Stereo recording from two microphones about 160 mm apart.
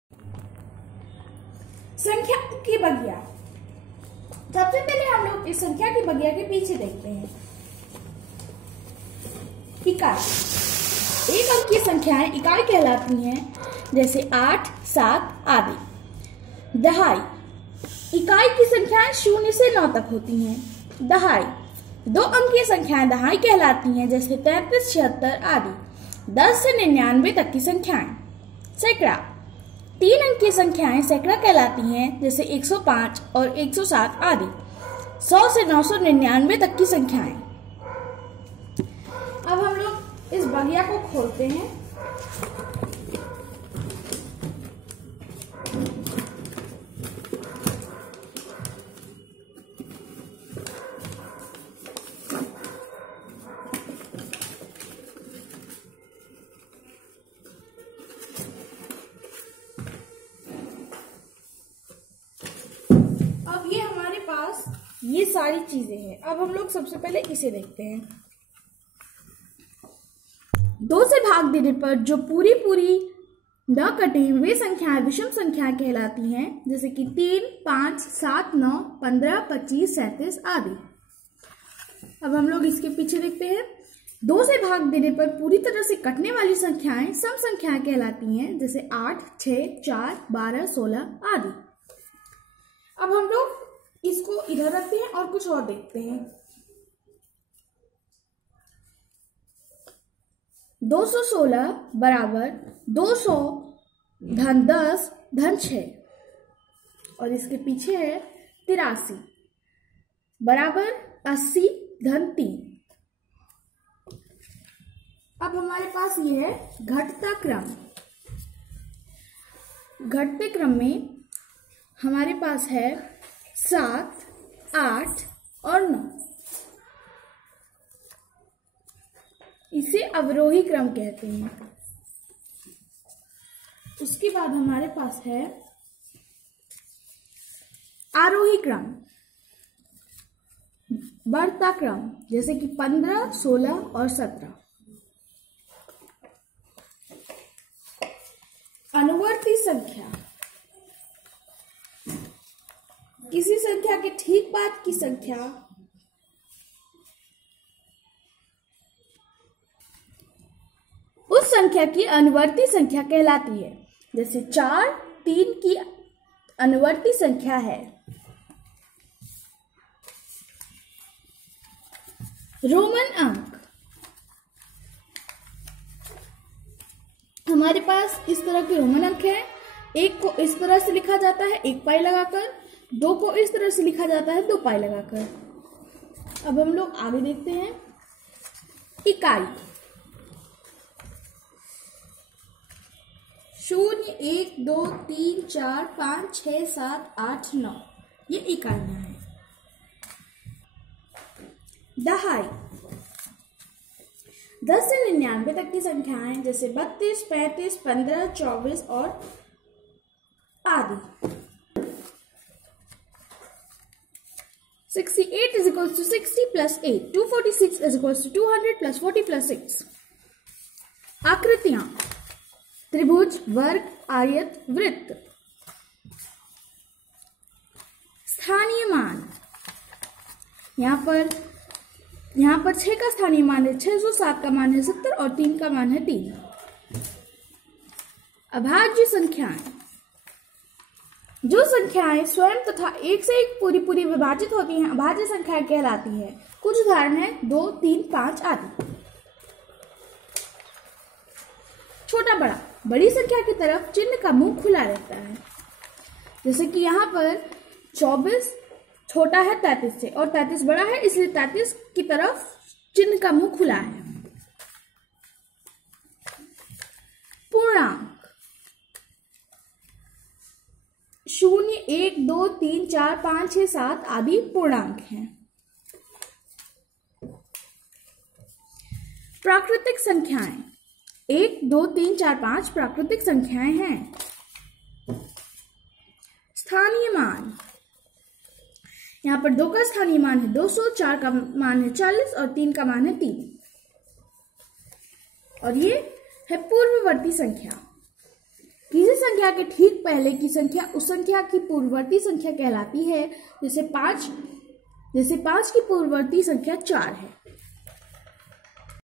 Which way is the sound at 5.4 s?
50° left (ahead or behind).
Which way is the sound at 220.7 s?
20° left (ahead or behind).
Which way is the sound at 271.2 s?
15° left (ahead or behind).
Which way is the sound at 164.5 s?
Centre (ahead or behind).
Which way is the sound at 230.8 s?
15° left (ahead or behind).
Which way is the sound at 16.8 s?
35° left (ahead or behind).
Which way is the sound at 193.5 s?
20° left (ahead or behind).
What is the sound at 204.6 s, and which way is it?
A woman's voice, 25° left (ahead or behind).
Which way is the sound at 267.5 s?
25° left (ahead or behind).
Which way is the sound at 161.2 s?
Centre (ahead or behind).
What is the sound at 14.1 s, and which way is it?
A woman's voice, 35° left (ahead or behind).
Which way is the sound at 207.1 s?
30° left (ahead or behind).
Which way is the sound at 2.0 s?
50° left (ahead or behind).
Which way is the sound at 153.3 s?
20° left (ahead or behind).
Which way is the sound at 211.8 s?
Centre (ahead or behind).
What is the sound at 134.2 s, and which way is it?
A woman's voice, 55° left (ahead or behind).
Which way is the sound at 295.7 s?
15° left (ahead or behind).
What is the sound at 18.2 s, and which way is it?
A woman's voice, 30° left (ahead or behind).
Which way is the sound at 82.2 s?
10° left (ahead or behind).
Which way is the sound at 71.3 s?
5° right (ahead or behind).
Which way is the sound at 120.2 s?
5° left (ahead or behind).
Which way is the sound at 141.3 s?
20° left (ahead or behind).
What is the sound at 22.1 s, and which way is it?
A woman's voice, 30° left (ahead or behind).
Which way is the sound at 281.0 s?
20° left (ahead or behind).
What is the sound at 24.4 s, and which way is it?
A woman's voice, 35° left (ahead or behind).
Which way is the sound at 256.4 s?
20° left (ahead or behind).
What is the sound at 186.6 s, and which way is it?
A woman's voice, 35° left (ahead or behind).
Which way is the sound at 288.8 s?
15° left (ahead or behind).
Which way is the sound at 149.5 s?
20° left (ahead or behind).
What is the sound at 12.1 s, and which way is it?
A woman's voice, 45° left (ahead or behind).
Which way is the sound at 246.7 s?
20° left (ahead or behind).